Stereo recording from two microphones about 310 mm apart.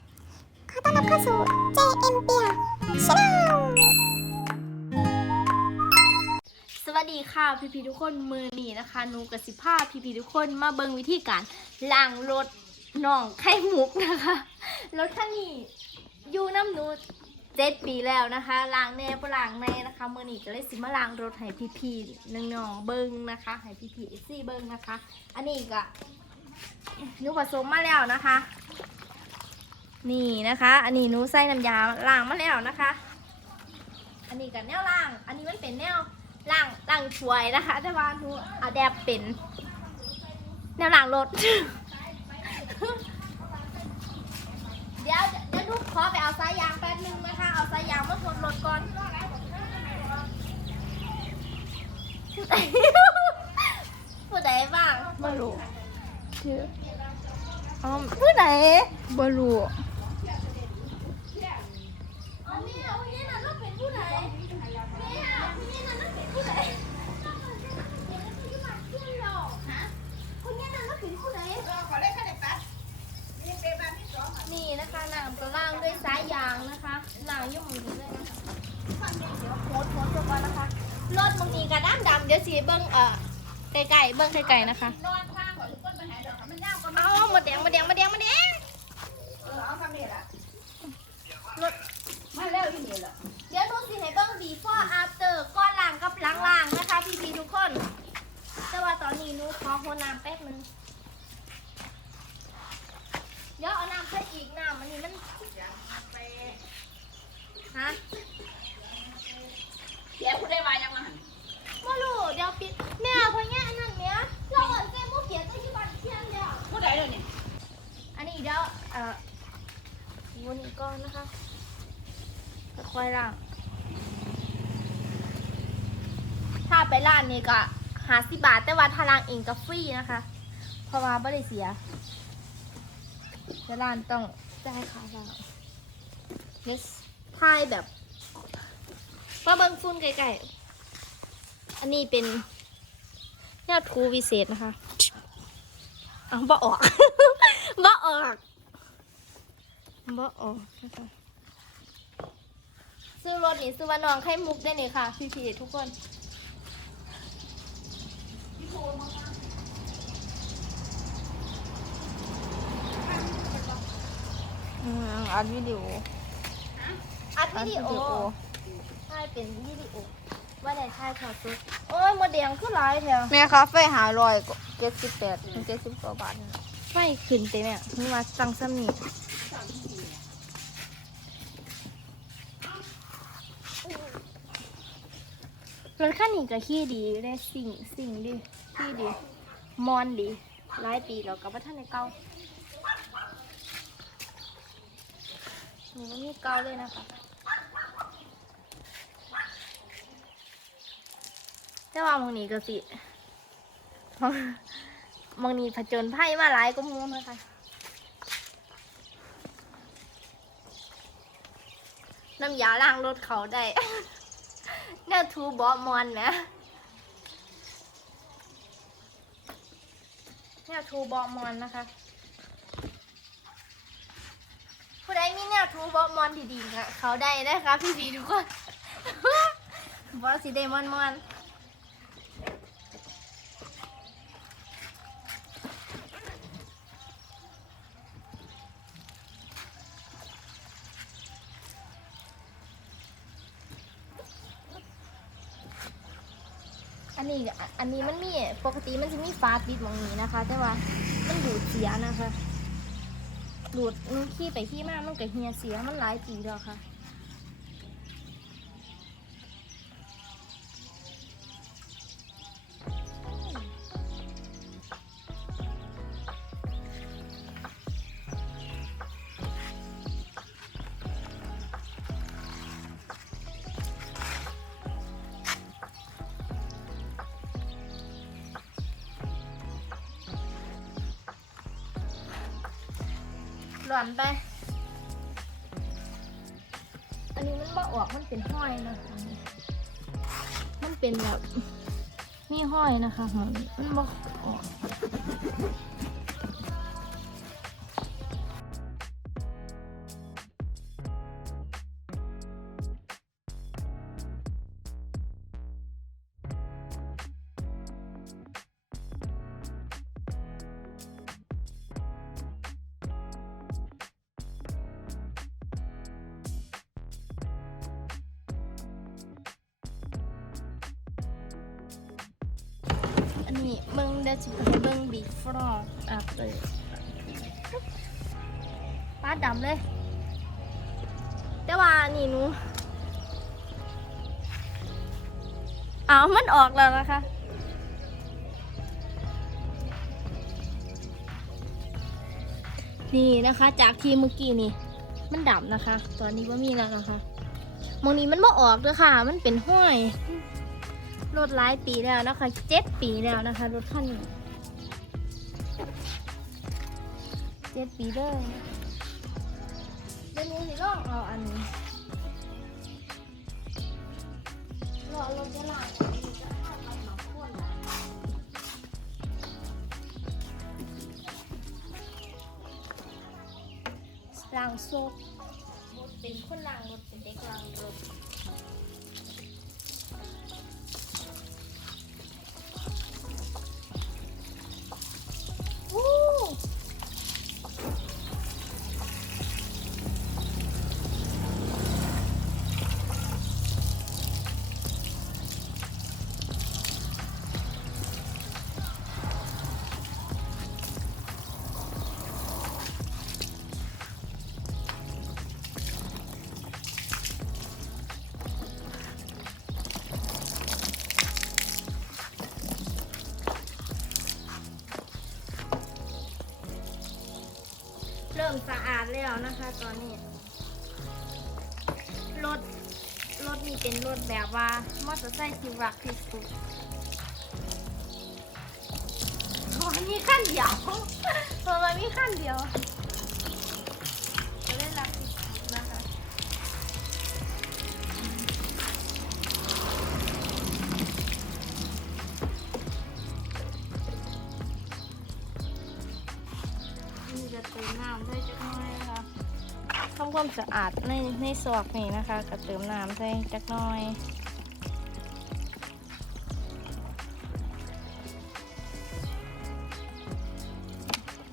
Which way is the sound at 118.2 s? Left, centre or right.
Centre.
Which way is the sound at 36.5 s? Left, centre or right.
Centre.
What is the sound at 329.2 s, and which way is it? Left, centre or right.
A woman's voice, centre.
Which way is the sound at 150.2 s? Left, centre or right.
Left.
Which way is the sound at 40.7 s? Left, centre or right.
Centre.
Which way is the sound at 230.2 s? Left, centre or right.
Centre.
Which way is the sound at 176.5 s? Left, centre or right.
Centre.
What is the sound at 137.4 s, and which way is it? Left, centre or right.
A woman's voice, centre.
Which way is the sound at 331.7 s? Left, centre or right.
Centre.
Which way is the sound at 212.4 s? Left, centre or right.
Centre.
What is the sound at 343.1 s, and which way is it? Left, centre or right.
Speech, right.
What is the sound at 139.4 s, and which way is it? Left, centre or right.
A woman's voice, centre.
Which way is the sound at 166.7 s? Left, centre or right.
Left.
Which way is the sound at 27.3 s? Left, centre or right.
Centre.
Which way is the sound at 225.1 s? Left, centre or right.
Centre.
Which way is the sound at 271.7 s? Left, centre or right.
Centre.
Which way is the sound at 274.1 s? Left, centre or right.
Centre.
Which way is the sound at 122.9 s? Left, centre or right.
Centre.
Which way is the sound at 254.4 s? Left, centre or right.
Centre.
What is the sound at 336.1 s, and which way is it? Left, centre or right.
A woman's voice, centre.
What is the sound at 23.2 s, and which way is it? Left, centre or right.
A woman's voice, centre.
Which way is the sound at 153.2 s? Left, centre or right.
Centre.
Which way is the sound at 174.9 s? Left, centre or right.
Centre.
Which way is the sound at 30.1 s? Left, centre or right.
Centre.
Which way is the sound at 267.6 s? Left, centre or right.
Centre.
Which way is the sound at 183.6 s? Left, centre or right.
Centre.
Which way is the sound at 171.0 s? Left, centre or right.
Centre.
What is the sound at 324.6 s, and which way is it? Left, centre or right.
A woman's voice, centre.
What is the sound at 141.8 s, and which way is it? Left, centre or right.
A woman's voice, centre.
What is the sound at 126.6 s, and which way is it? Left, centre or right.
A woman's voice, centre.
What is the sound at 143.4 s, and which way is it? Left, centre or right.
Speech, centre.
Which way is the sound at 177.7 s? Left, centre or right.
Centre.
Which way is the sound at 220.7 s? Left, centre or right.
Centre.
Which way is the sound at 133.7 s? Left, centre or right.
Centre.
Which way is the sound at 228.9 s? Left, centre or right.
Centre.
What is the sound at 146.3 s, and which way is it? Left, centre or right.
Speech, centre.